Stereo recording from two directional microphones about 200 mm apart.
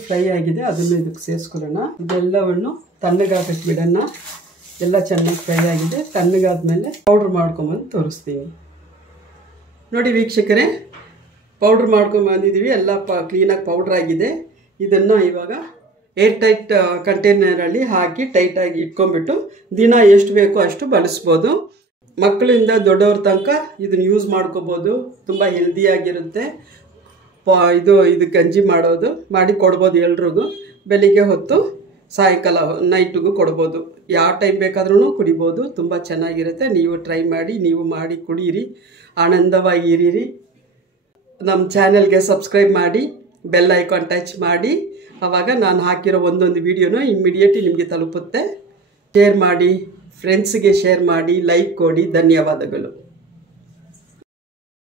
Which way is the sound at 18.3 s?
35° right (ahead or behind).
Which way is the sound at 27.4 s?
55° right (ahead or behind).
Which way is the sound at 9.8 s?
50° right (ahead or behind).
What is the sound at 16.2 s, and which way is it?
Speech, 55° right (ahead or behind).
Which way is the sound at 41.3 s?
55° right (ahead or behind).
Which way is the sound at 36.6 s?
55° right (ahead or behind).